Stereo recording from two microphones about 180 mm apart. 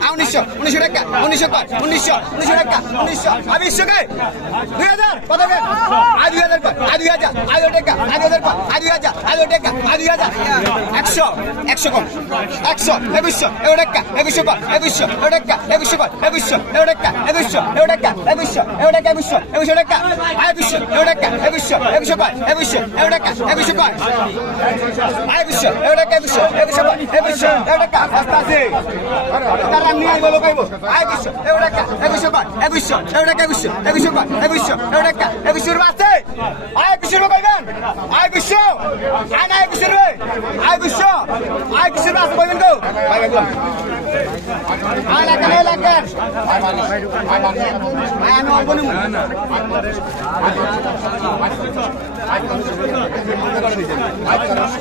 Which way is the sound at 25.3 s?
60° left (ahead or behind).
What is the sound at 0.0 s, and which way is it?
A man's voice, 70° left (ahead or behind).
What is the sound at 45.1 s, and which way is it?
Speech, 55° left (ahead or behind).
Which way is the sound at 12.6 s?
60° left (ahead or behind).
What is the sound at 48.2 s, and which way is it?
Speech, 65° left (ahead or behind).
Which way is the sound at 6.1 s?
70° left (ahead or behind).